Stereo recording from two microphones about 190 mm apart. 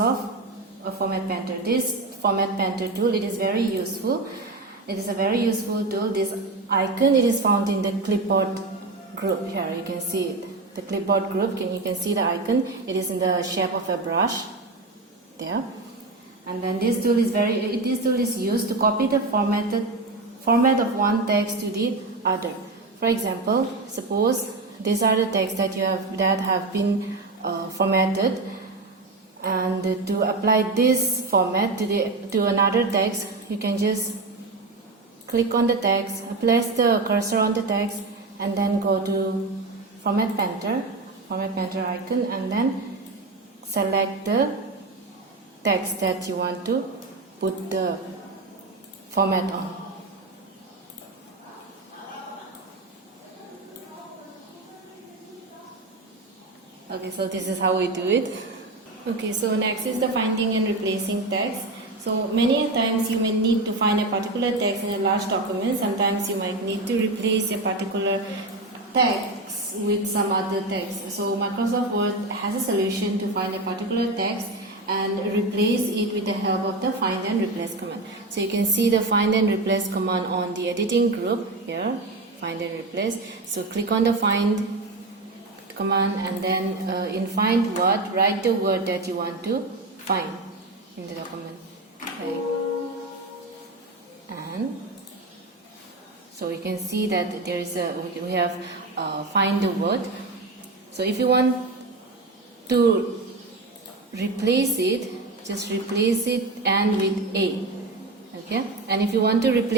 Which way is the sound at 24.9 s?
65° right (ahead or behind).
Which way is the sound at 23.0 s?
60° right (ahead or behind).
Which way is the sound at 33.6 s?
55° right (ahead or behind).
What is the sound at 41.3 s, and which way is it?
A woman's voice, 55° right (ahead or behind).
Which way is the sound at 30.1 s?
55° right (ahead or behind).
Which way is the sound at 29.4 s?
50° right (ahead or behind).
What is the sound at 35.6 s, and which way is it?
A woman's voice, 65° right (ahead or behind).